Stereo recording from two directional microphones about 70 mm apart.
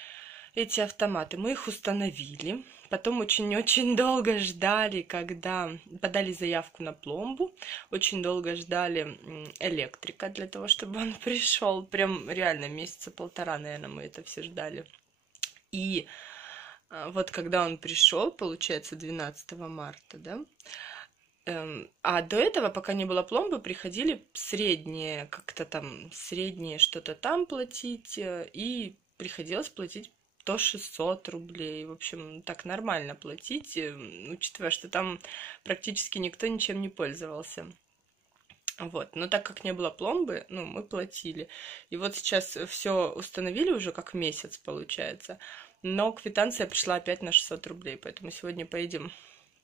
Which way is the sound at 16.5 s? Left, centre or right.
Left.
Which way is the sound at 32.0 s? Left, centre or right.
Left.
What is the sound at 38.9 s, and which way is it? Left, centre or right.
Speech, left.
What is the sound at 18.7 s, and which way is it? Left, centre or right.
Speech, left.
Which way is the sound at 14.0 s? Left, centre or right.
Left.